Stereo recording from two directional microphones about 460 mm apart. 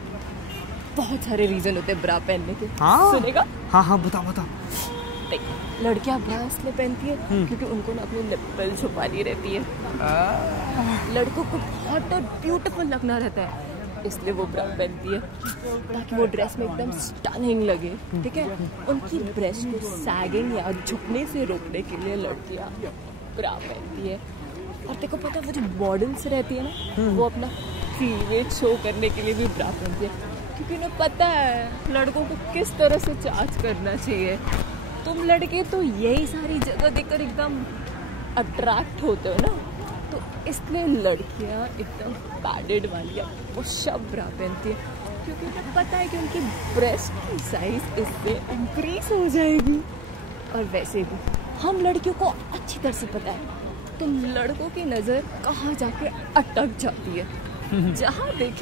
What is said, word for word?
बहुत सारे रीजन होते हैं ब्रा पहनने के। हाँ? सुनेगा? हाँ हाँ बता बता। लड़कियां ब्रा इसलिए पहनती है क्योंकि उनको ना अपनी निप्पल छुपानी रहती है। लड़कों को बहुत और ब्यूटीफुल लगना रहता है, इसलिए वो ब्रा पहनती है ताकि वो ड्रेस में एकदम स्टनिंग लगे। ठीक है, उनकी ब्रेस्ट को सैगिंग या झुकने से रोकने के लिए लड़कियां ब्रा पहनती है। और तेको पता है वो जो मॉडल्स रहती है ना, वो अपना क्लीवेज शो करने के लिए भी ब्रा पहनती है क्योंकि उन्हें पता है लड़कों को किस तरह से चार्ज करना चाहिए। तुम लड़के तो यही सारी जगह देखकर एकदम अट्रैक्ट होते हो ना, तो इसलिए लड़कियां एकदम पैडेड वाली वो सब ब्रा पहनती है क्योंकि उन्हें पता है कि उनकी ब्रेस्ट की साइज इससे इंक्रीज हो जाएगी। और वैसे भी हम लड़कियों को अच्छी तरह से पता है तुम लड़कों की नज़र कहाँ जाके अटक जाती है, जहाँ देखे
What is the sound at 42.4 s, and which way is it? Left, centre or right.
Speech, centre.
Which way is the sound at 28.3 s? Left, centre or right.
Centre.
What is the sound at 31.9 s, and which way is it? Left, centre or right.
Speech, right.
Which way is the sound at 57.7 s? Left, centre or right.
Left.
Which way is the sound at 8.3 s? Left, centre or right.
Centre.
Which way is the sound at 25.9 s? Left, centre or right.
Centre.